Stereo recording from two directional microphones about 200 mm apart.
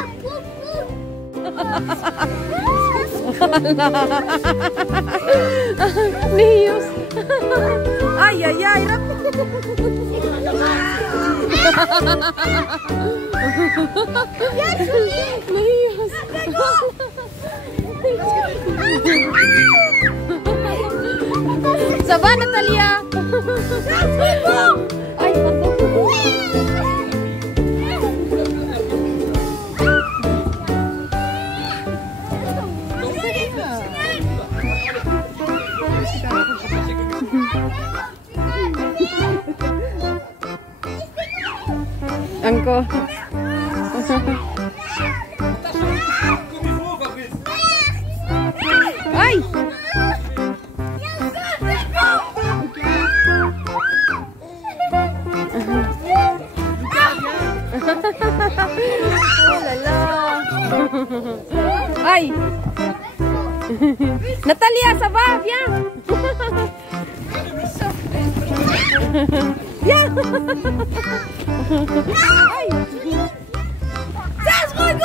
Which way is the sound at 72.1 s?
15° right (ahead or behind).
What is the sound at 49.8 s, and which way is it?
Cat, 15° right (ahead or behind).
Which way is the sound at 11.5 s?
10° right (ahead or behind).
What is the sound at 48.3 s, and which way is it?
Music, 10° right (ahead or behind).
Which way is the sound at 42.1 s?
5° left (ahead or behind).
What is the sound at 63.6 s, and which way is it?
Speech, 10° right (ahead or behind).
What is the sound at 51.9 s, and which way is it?
Music, 10° right (ahead or behind).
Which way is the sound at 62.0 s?
10° right (ahead or behind).